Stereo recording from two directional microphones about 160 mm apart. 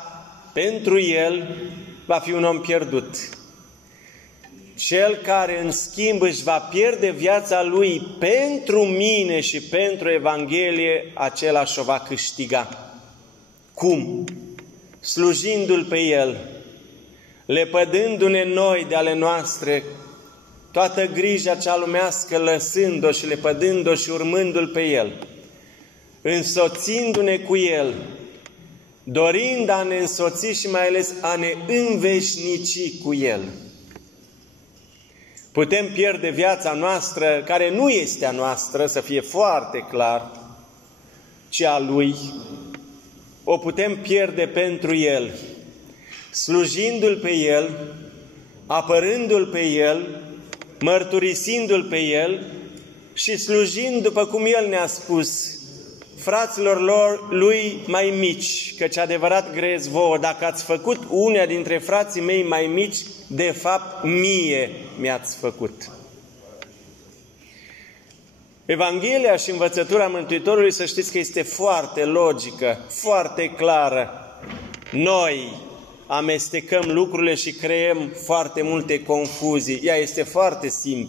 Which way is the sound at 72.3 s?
25° left (ahead or behind).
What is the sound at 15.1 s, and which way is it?
A man's voice, 20° left (ahead or behind).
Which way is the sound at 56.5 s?
15° left (ahead or behind).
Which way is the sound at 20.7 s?
20° left (ahead or behind).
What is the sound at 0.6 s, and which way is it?
A man's voice, 25° left (ahead or behind).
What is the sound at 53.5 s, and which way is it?
A man's voice, 25° left (ahead or behind).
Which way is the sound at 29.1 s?
30° left (ahead or behind).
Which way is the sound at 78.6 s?
15° left (ahead or behind).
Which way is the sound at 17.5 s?
25° left (ahead or behind).